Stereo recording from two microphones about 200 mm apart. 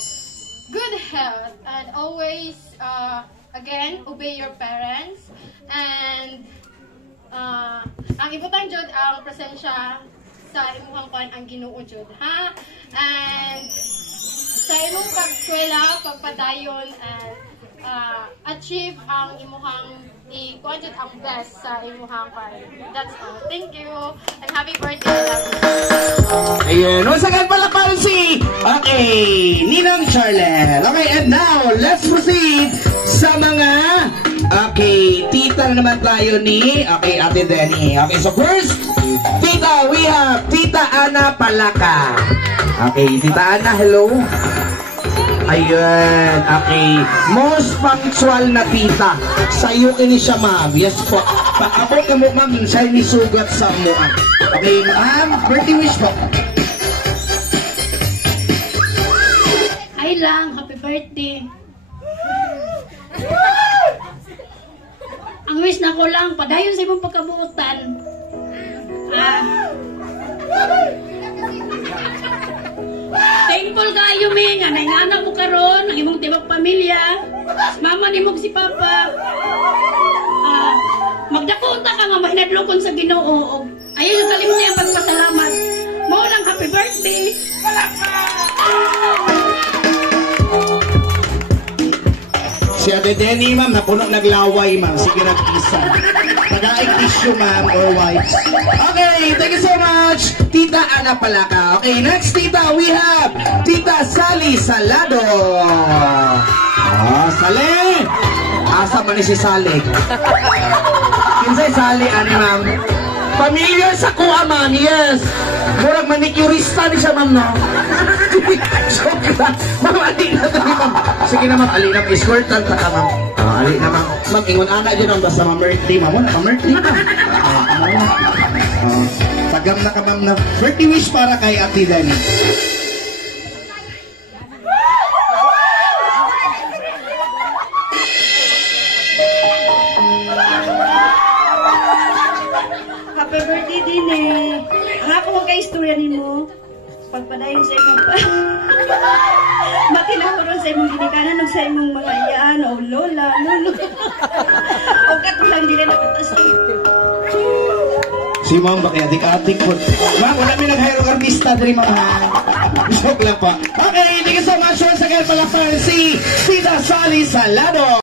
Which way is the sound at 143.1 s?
40° left (ahead or behind).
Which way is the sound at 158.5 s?
35° left (ahead or behind).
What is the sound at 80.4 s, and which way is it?
Music, 40° left (ahead or behind).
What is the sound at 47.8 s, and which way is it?
Speech, 5° left (ahead or behind).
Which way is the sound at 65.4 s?
40° left (ahead or behind).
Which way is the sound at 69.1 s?
40° left (ahead or behind).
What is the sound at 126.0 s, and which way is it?
Speech, 45° left (ahead or behind).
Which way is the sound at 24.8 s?
5° right (ahead or behind).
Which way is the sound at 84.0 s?
45° left (ahead or behind).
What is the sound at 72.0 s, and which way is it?
Music, 45° left (ahead or behind).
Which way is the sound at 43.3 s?
10° left (ahead or behind).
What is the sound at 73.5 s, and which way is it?
A woman's voice, 45° left (ahead or behind).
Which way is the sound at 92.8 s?
35° left (ahead or behind).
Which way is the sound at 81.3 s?
35° left (ahead or behind).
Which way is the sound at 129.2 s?
45° left (ahead or behind).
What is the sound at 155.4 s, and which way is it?
Speech, 40° left (ahead or behind).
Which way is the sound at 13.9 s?
40° left (ahead or behind).